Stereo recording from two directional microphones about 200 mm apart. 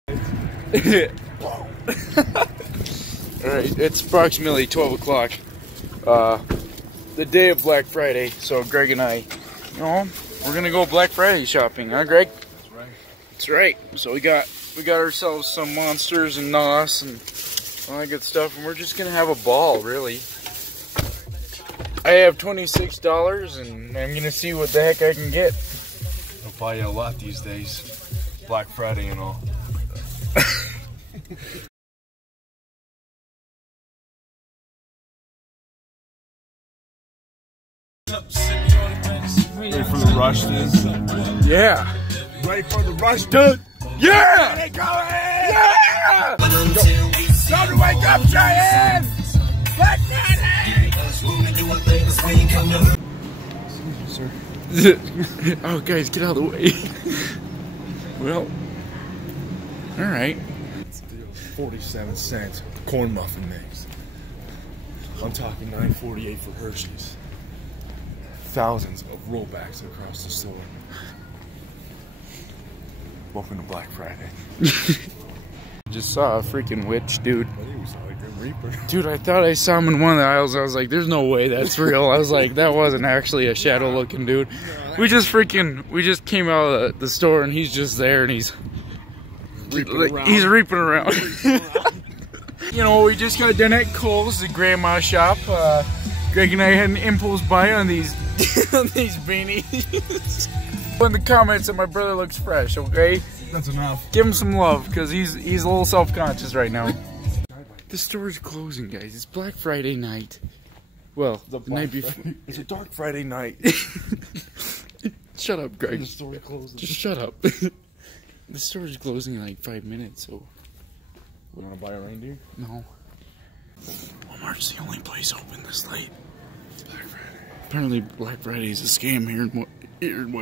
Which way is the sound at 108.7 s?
5° right (ahead or behind).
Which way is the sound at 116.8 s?
40° right (ahead or behind).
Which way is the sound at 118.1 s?
25° right (ahead or behind).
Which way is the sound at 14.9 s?
20° right (ahead or behind).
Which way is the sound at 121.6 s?
40° left (ahead or behind).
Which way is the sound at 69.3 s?
70° right (ahead or behind).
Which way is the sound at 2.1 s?
25° right (ahead or behind).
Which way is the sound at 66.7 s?
35° right (ahead or behind).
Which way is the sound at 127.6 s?
35° right (ahead or behind).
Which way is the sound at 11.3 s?
25° right (ahead or behind).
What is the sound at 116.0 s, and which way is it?
Speech, 40° left (ahead or behind).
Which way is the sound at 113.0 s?
5° right (ahead or behind).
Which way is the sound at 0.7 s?
5° right (ahead or behind).